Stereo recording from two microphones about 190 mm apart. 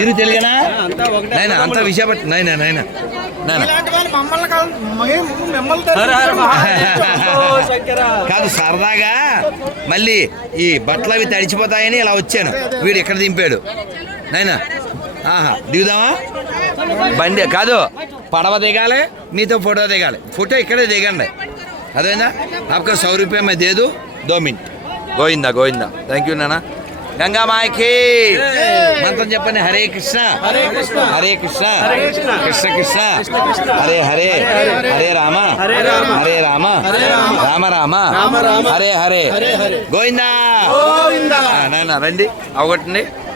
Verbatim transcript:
మీరు తెలుగునా నైనా అంత విశాఖపట్నం నైనా నైనా కాదు సరదాగా మళ్ళీ ఈ బట్టలు అవి తడిచిపోతాయని ఇలా వచ్చాను. వీడు ఇక్కడ దింపాడు నైనా. ఆహా దిగుదామా? బండి కాదు పడవ దిగాలి, మీతో ఫోటో దిగాలి. ఫోటో ఇక్కడే దిగండి అదేనా. आपका सौ रुपये में दे दूँ दो minute. Govinda Govinda. Thank you నాన్న. గంగామాయకి మంత్రం చెప్పండి. హరే కృష్ణ హరే కృష్ణ కృష్ణ కృష్ణ హరే హరే హరే రామ హరే రామ రామ రామ హరే హరే గోవిందా. నాన్న రండి అవగొట్టండి.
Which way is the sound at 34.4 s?
10° left (ahead or behind).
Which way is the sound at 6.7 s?
50° right (ahead or behind).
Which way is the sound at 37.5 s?
35° right (ahead or behind).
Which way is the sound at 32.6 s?
40° right (ahead or behind).